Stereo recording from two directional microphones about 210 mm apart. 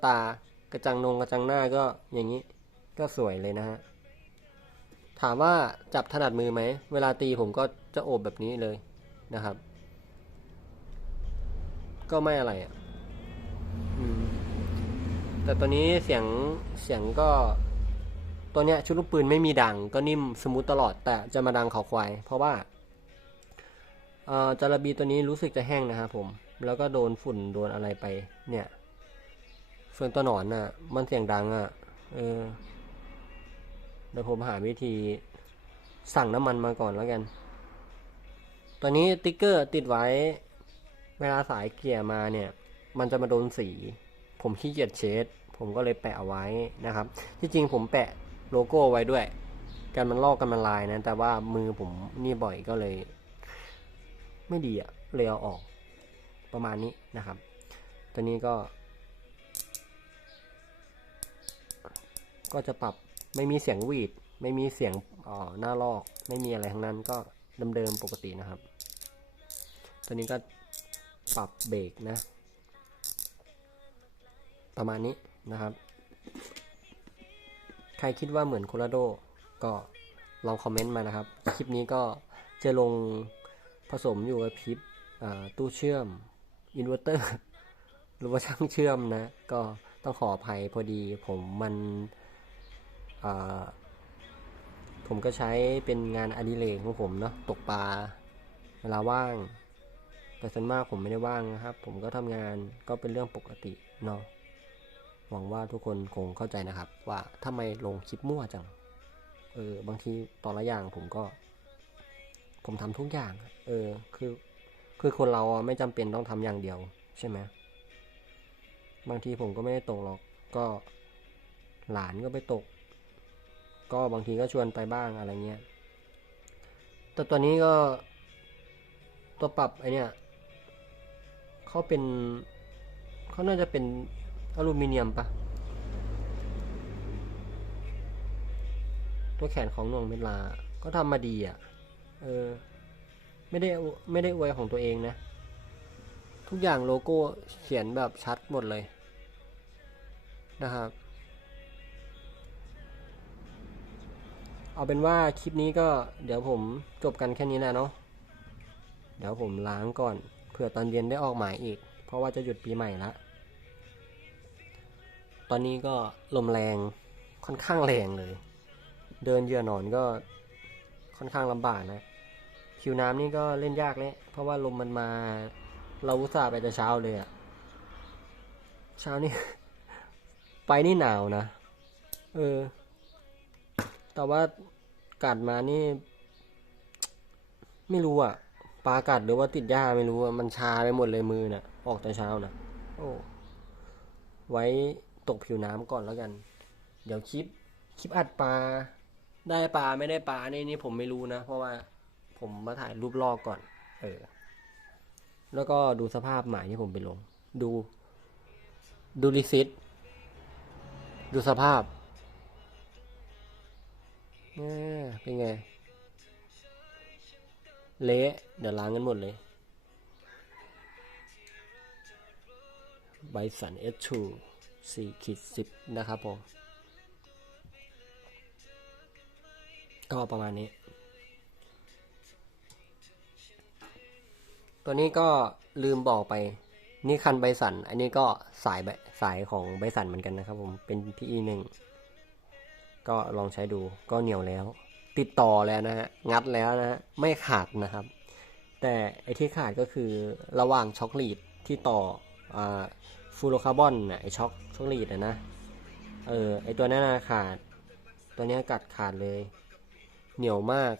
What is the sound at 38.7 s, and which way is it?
Speech, 20° right (ahead or behind).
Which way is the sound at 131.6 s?
20° right (ahead or behind).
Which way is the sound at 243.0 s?
25° right (ahead or behind).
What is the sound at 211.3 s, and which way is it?
Speech, 20° right (ahead or behind).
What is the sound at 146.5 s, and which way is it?
A man's voice, 15° right (ahead or behind).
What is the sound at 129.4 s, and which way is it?
Speech, 20° right (ahead or behind).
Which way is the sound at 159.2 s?
20° right (ahead or behind).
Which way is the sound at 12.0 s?
15° right (ahead or behind).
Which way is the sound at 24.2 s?
25° right (ahead or behind).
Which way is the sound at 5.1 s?
20° right (ahead or behind).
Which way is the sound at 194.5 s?
20° right (ahead or behind).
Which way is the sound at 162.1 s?
25° right (ahead or behind).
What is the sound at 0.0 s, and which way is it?
Speech, 15° right (ahead or behind).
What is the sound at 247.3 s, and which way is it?
Speech, 10° right (ahead or behind).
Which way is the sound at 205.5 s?
30° right (ahead or behind).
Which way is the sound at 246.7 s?
25° right (ahead or behind).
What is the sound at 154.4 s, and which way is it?
Speech, 25° right (ahead or behind).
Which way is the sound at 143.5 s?
20° right (ahead or behind).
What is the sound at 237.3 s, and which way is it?
Speech, 20° right (ahead or behind).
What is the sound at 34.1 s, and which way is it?
Speech, 25° right (ahead or behind).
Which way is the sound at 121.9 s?
25° right (ahead or behind).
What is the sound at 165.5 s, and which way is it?
Speech, 35° right (ahead or behind).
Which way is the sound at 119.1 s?
20° right (ahead or behind).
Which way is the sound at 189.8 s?
25° right (ahead or behind).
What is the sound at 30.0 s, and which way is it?
Speech, 10° right (ahead or behind).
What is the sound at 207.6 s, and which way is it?
Speech, 20° right (ahead or behind).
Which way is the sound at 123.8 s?
25° right (ahead or behind).